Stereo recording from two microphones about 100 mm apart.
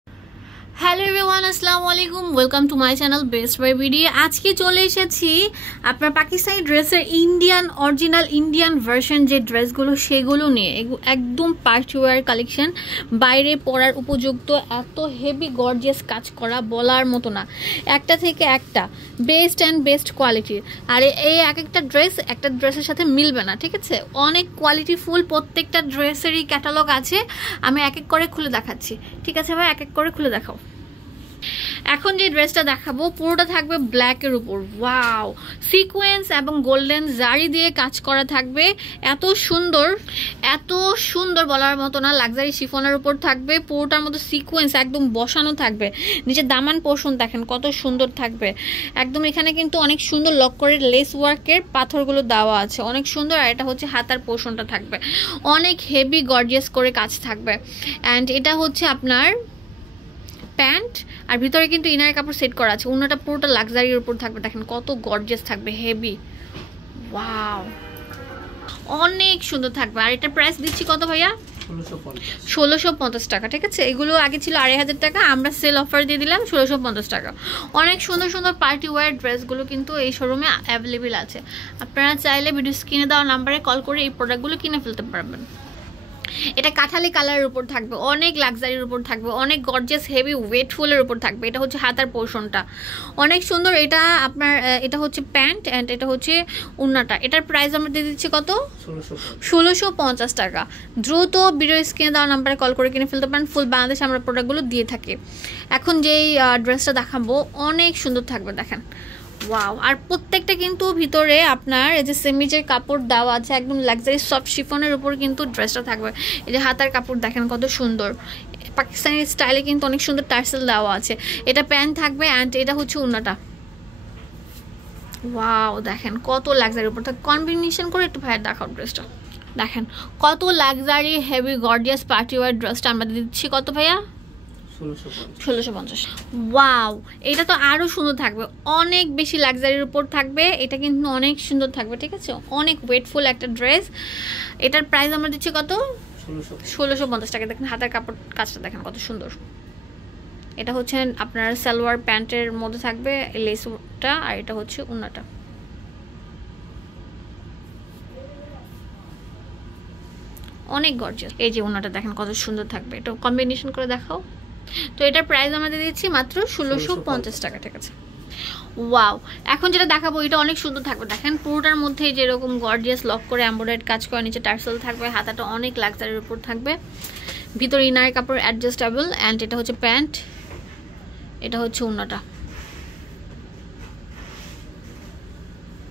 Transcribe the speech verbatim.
Hello everyone, আসসালামু আলাইকুম, welcome to my channel best by video. আজকে চলে এসেছি আপনার পাকিস্তানি ড্রেসের ইন্ডিয়ান অরিজিনাল ইন্ডিয়ান ভার্সন যে ড্রেসগুলো সেগুলো নিয়ে। একদম পার্টি ওয়্যার কালেকশন, বাইরে পরার উপযুক্ত, এত হেভি গর্জিয়াস কাজ করা বলার মতো না, একটা থেকে একটা বেস্ট অ্যান্ড বেস্ট কোয়ালিটির। আর এই এক একটা ড্রেস একটা ড্রেসের সাথে মিলবে না, ঠিক আছে? অনেক কোয়ালিটিফুল প্রত্যেকটা ড্রেসেরই ক্যাটালগ আছে, আমি এক এক করে খুলে দেখাচ্ছি, ঠিক আছে ভাই? এক এক করে খুলে দেখাও। এখন যে ড্রেসটা দেখাবো পুরোটা থাকবে ব্ল্যাকের উপর, ওয়াও, সিকোয়েন্স এবং গোল্ডেন জারি দিয়ে কাজ করা থাকবে, এত সুন্দর এত সুন্দর বলার মতো না। লাক্সারি শিফনের উপর থাকবে, পুরোটার মধ্যে সিকোয়েন্স একদম বসানো থাকবে। নিচে দামান পোর্শন দেখেন কত সুন্দর থাকবে, একদম এখানে কিন্তু অনেক সুন্দর লক করে লেস ওয়ার্কের পাথরগুলো দেওয়া আছে, অনেক সুন্দর। আর এটা হচ্ছে হাতার পোর্শনটা থাকবে, অনেক হেভি গর্জিয়াস করে কাজ থাকবে। অ্যান্ড এটা হচ্ছে আপনার প্যান্ট, আর ভিতরে কিন্তু ইনার কাপড় সেট করা আছে। অন্যটা পুরোটা লাক্সারির উপর থাকবে, দেখেন কত গর্জিয়াস থাকবে, হেভি, ওয়াও, অনেক সুন্দর থাকবে। আর এটা প্রাইস দিচ্ছি কত ভাইয়া? ষোলোশো পঞ্চাশ টাকা, ঠিক আছে? এগুলো আগে ছিল আড়াই হাজার টাকা, আমরা সেল অফার দিয়ে দিলাম ষোলোশো পঞ্চাশ টাকা। অনেক সুন্দর সুন্দর পার্টি ওয়্যার ড্রেসগুলো কিন্তু এই শোরুমে অ্যাভেলেবেল আছে, আপনারা চাইলে ভিডিও স্ক্রিনে দেওয়া নাম্বারে কল করে এই প্রোডাক্টগুলো কিনে ফেলতে পারবেন। এটা কাঠালি কালারের উপর থাকবে, অনেক লাক্সারির উপর থাকবে, অনেক গর্জিয়াস হেভি ওয়েটফুলের উপর থাকবে। এটা হচ্ছে হাতার পোর্শনটা, অনেক সুন্দর। এটা আপনার এটা হচ্ছে প্যান্ট অ্যান্ড এটা হচ্ছে ওড়নাটা। এটার প্রাইস আমরা দিয়ে দিচ্ছি কত? ষোলোশো পঞ্চাশ টাকা। দ্রুত ভিডিও স্ক্রিনে দেওয়া নাম্বারে কল করে কিনে ফেলতে পারেন, ফুল বাংলাদেশে আমরা প্রোডাক্টগুলো দিয়ে থাকি। এখন যেই ড্রেসটা দেখাবো অনেক সুন্দর থাকবে, দেখেন, ওয়াও। আর প্রত্যেকটা কিন্তু ভিতরে আপনার এই যে সেমিজের কাপড় দেওয়া আছে, একদম লাক্সারি সফট শিফনের উপর কিন্তু ড্রেসটা থাকবে। এই যে হাতার কাপড় দেখেন কত সুন্দর, পাকিস্তানি স্টাইলে কিন্তু অনেক সুন্দর টার্সেল দেওয়া আছে। এটা প্যান্ট থাকবে অ্যান্ড এটা হচ্ছে ওড়নাটা, ওয়াও, দেখেন কত লাক্সারির উপর থাকবে। কম্বিনেশন করে একটু ভাইয়ের দেখাও ড্রেসটা, দেখেন কত luxury heavy gorgeous party wear ড্রেসটা আমরা দিচ্ছি কত ভাইয়া? ষোলোশো পঞ্চাশ। ওয়াও, এটা তো আরো সুন্দর থাকবে, অনেক বেশি লাক্সারির উপর থাকবে। এটা কিন্তু অনেক সুন্দর থাকবে, ঠিক আছে? অনেক ওয়েটফুল একটা ড্রেস। এটার প্রাইস আমরা দিচ্ছি কত? ষোলোশো পঞ্চাশ টাকা। দেখেন হাতের কাপড় কাজটা দেখেন কত সুন্দর। এটা হচ্ছে আপনার সালোয়ার প্যান্টের মধ্যে থাকবে লেসটা, আর এটা হচ্ছে ওড়নাটা। অনেক গর্জিয়াস। এই যে ওড়নাটা দেখেন কত সুন্দর থাকবে, এটা কম্বিনেশন করে দেখাও। তো এটার প্রাইস আমাদের দিচ্ছি মাত্র ষোলোশো পঞ্চাশ টাকা, ঠিক আছে? ওয়াও, এখন যেটা দেখাবো এটা অনেক সুন্দর থাকবে, দেখেন পুরোটার মধ্যে যেরকম গর্জিয়াস লক করে এমব্রয়ডারি কাজ করা, নিচে টার্সেল থাকবে, হাতাটা অনেক লাক্সারির উপর থাকবে, ভিতরে ইনার কাপড় অ্যাডজাস্টেবল অ্যান্ড এটা হচ্ছে প্যান্ট, এটা হচ্ছে ওড়নাটা।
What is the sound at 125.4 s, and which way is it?
A woman's voice, 10° left (ahead or behind).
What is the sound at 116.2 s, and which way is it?
A woman's voice, centre (ahead or behind).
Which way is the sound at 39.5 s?
30° left (ahead or behind).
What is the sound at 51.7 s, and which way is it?
A woman's voice, 25° left (ahead or behind).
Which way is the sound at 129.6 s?
5° right (ahead or behind).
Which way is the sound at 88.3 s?
5° left (ahead or behind).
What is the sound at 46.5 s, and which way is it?
A woman's voice, 15° left (ahead or behind).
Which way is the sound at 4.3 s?
15° left (ahead or behind).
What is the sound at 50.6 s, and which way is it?
A woman's voice, 90° left.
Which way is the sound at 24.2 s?
65° left (ahead or behind).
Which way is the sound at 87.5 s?
35° left (ahead or behind).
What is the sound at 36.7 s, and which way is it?
Speech, 35° left (ahead or behind).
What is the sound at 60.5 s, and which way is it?
A woman's voice, 35° left (ahead or behind).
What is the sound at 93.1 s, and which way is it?
A woman's voice, 25° left (ahead or behind).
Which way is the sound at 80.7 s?
10° right (ahead or behind).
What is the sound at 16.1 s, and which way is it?
A woman's voice, 45° left (ahead or behind).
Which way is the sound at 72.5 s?
10° left (ahead or behind).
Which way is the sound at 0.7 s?
Centre (ahead or behind).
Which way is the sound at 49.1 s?
45° left (ahead or behind).